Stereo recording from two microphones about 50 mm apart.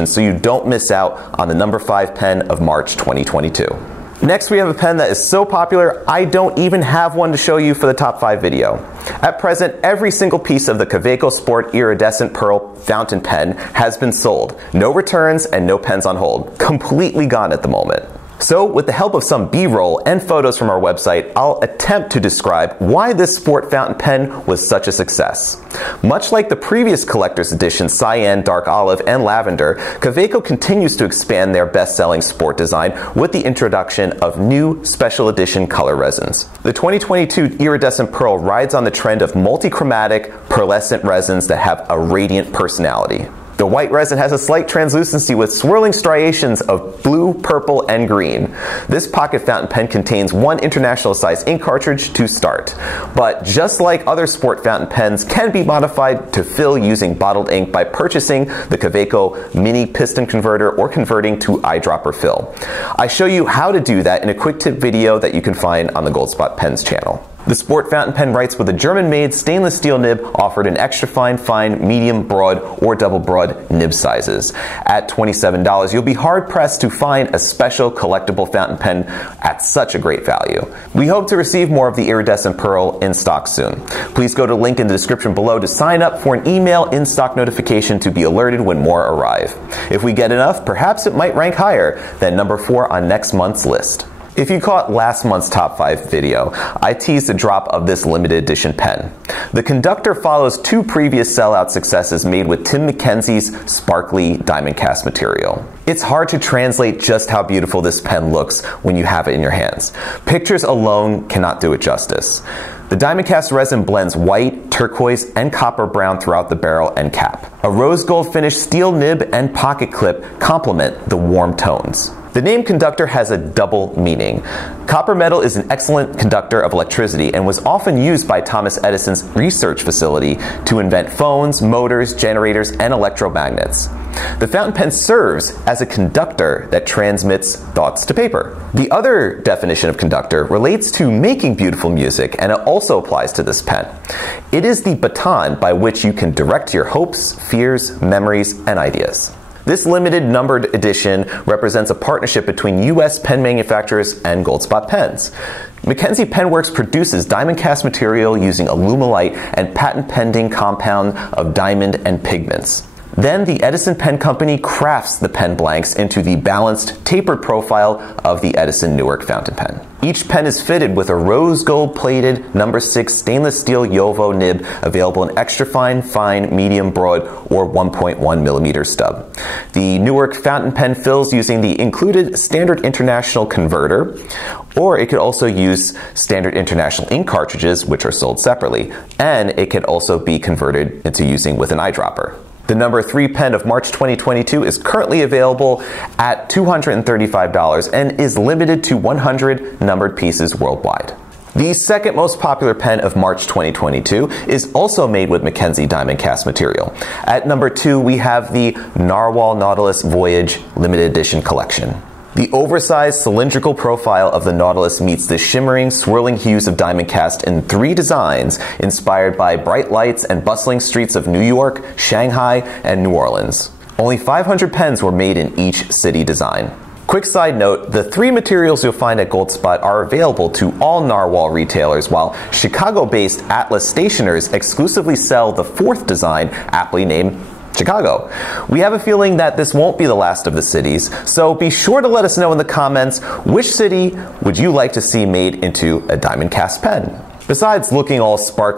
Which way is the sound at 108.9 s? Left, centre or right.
Left.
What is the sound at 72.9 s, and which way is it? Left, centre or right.
Speech, left.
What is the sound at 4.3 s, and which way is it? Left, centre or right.
Speech, left.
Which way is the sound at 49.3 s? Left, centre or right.
Left.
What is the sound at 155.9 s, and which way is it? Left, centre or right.
Speech, left.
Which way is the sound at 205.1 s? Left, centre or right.
Left.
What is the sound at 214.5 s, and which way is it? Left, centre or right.
Speech, left.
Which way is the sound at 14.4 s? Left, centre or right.
Left.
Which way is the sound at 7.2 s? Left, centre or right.
Left.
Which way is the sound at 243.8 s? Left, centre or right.
Left.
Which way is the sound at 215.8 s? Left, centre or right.
Left.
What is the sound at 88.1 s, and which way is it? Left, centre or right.
Speech, left.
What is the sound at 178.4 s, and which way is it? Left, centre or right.
Speech, left.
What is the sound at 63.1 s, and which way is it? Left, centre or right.
Speech, left.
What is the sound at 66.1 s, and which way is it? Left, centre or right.
Speech, left.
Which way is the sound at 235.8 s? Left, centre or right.
Left.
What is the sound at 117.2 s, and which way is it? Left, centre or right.
A man's voice, left.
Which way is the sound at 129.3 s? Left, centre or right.
Left.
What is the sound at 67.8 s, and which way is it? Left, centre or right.
Speech, left.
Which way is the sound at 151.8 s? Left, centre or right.
Left.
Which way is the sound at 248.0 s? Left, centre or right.
Left.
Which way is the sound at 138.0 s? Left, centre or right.
Left.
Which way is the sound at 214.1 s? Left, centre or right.
Left.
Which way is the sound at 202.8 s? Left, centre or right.
Left.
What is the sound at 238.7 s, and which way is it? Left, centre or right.
A woman's voice, left.